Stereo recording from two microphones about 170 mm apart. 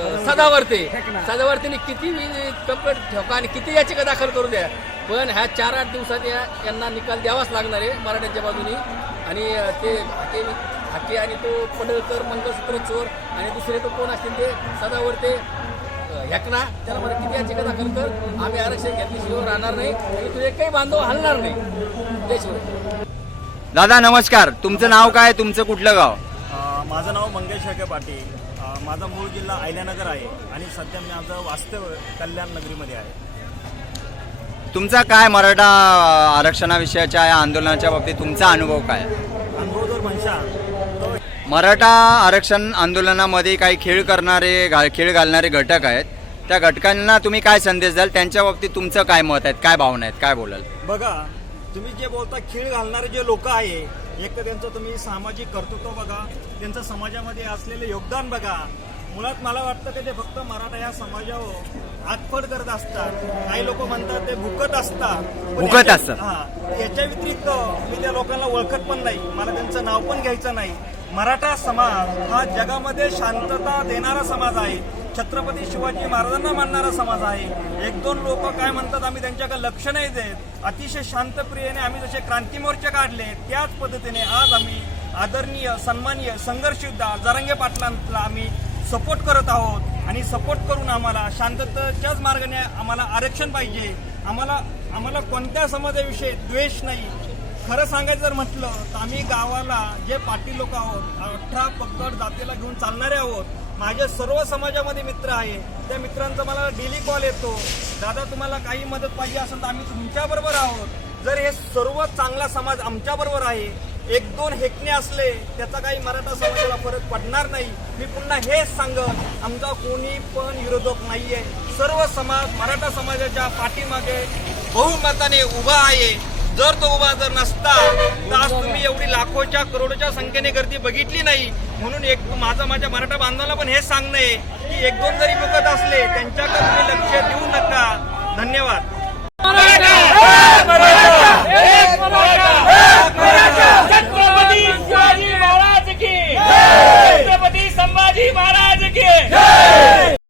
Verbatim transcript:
सदावर्ते सदावर्तीने किती कंप्लेंट ठेवका आणि किती याचिका दाखल करू द्या, पण ह्या चार आठ दिवसात या यांना निकाल द्यावाच लागणार आहे मराठ्यांच्या बाजूनी. आणि ते हाके हाके आणि तो पडळकर मंगळसूत्र चोर आणि दुसरे तो कोण असतील ते सदावर्ते ह्याकना त्याला मला किती याचिका दाखल कर, आम्ही आरक्षण घेतल्याशिवाय राहणार नाही आणि तुझे काही बांधव हलणार नाही त्याशिवाय. दादा नमस्कार, तुमचं नाव काय, तुमचं कुठलं गाव? माझं नाव मंगेश हाके पाटील. माझा मूळ जिल्हा अहिल्यानगर आहे आणि सध्या मी माझं वास्तव कल्याण नगरीमध्ये आहे. तुमचा काय मराठा आरक्षणाविषयाच्या या आंदोलनाच्या बाबतीत तुमचा अनुभव काय? अनुभव जर म्हणशाल मराठा आरक्षण आंदोलनामध्ये काही खेळ करणारे घा खेळ घालणारे घटक आहेत, त्या घटकांना तुम्ही काय संदेश द्याल, त्यांच्या बाबतीत तुमचं काय मत आहे, काय भावना आहेत, काय बोलाल? बघा, तुम्ही जे बोलता खेळ घालणारे जे लोक आहे, एक तर त्यांचं तुम्ही सामाजिक कर्तृत्व बघा, त्यांचं समाजामध्ये असलेलं योगदान बघा. मुळात मला वाटतं की ते फक्त मराठा या समाजावर आतफड करत असतात. काही लोक म्हणतात ते भुकत असतात भुकत असतात हा याच्या व्यतिरिक्त मी त्या लोकांना ओळखत पण नाही, मला त्यांचं नाव पण घ्यायचं नाही. मराठा समाज हा जगामध्ये शांतता देणारा समाज आहे, छत्रपती शिवाजी महाराजांना मानणारा समाज आहे. एक दोन लोक काय म्हणतात आम्ही त्यांच्याकडे लक्ष नाही देत, अतिशय शांतप्रियेने आम्ही जसे क्रांती मोर्चे काढले त्याच पद्धतीने आज आम्ही आदरणीय सन्माननीय संघर्ष योद्धा जरांगे पाटलांना आम्ही सपोर्ट करत आहोत. आणि सपोर्ट करून आम्हाला शांततेच्याच मार्गाने आम्हाला आरक्षण पाहिजे. आम्हाला आम्हाला कोणत्या समाजाविषयी द्वेष नाही. खरं सांगायचं जर म्हटलं तर आम्ही गावाला जे पाटील लोक आहोत, अठरा पगड जातीला घेऊन चालणारे आहोत. माझ्या सर्व समाजामध्ये मित्र आहे, त्या मित्रांचा मला डेली कॉल येतो, दादा तुम्हाला काही मदत पाहिजे असेल तर आम्ही तुमच्याबरोबर आहोत. जर हे सर्व चांगला समाज आमच्याबरोबर आहे, एक दोन हेकणे असले त्याचा काही मराठा समाजाला फरक पडणार नाही. मी पुन्हा हेच सांगत, आमचा कोणी पण विरोधक नाहीये. सर्व समाज मराठा समाजाच्या पाठीमागे बहुमताने उभा आहे. जर तो उभा जर नसता तर आज तुम्ही एवढी लाखोच्या करोडोच्या संख्येने गर्दी बघितली नाही. म्हणून एक माझं माझ्या मराठा बांधवांना पण हेच सांगणं आहे की एक दोन जरी बघत असले त्यांच्याकडे तुम्ही लक्ष देऊ नका. धन्यवाद. छत्रपती शिवाजी महाराज की, छत्रपती संभाजी महाराज की.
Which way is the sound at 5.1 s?
30° right (ahead or behind).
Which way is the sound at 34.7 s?
Centre (ahead or behind).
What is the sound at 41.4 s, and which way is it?
Speech, centre (ahead or behind).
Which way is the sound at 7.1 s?
35° right (ahead or behind).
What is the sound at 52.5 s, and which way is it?
Speech, 25° right (ahead or behind).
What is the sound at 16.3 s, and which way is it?
Speech, 20° right (ahead or behind).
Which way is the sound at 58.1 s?
15° right (ahead or behind).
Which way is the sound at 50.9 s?
25° right (ahead or behind).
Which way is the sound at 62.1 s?
20° right (ahead or behind).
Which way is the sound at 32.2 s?
20° right (ahead or behind).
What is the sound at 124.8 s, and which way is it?
A man's voice, 25° left (ahead or behind).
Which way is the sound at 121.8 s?
15° right (ahead or behind).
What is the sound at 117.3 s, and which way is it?
A man's voice, 15° right (ahead or behind).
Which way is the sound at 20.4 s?
15° right (ahead or behind).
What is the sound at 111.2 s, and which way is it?
A man's voice, 5° right (ahead or behind).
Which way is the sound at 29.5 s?
20° right (ahead or behind).